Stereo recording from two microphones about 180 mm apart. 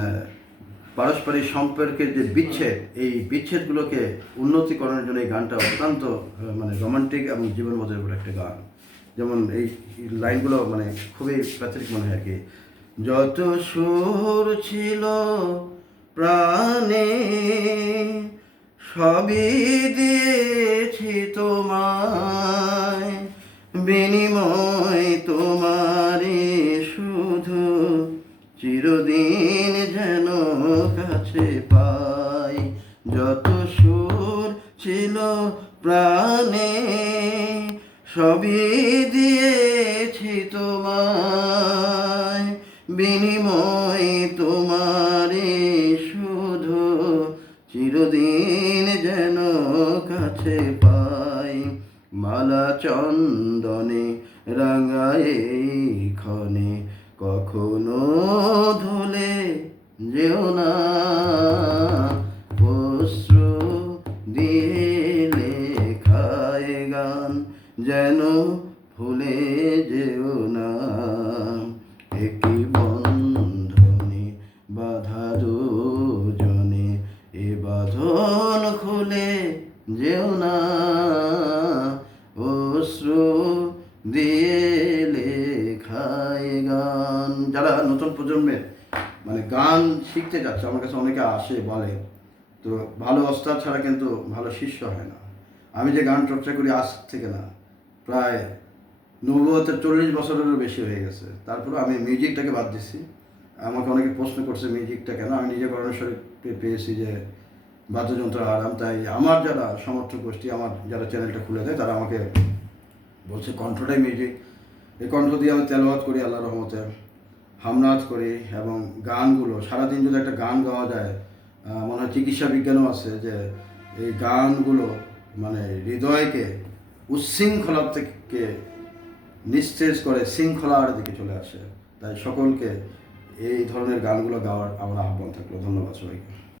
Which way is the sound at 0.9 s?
10° right (ahead or behind).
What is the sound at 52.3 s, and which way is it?
Music, 5° right (ahead or behind).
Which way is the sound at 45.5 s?
5° right (ahead or behind).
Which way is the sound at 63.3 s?
25° right (ahead or behind).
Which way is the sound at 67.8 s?
10° right (ahead or behind).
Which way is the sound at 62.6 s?
5° right (ahead or behind).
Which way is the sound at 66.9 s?
5° right (ahead or behind).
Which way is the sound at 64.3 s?
10° right (ahead or behind).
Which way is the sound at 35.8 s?
5° right (ahead or behind).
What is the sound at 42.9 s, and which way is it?
Mantra, 5° right (ahead or behind).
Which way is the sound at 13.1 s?
5° right (ahead or behind).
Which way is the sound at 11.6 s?
10° right (ahead or behind).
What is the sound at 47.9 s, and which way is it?
Music, 10° right (ahead or behind).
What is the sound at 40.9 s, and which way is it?
Music, 5° right (ahead or behind).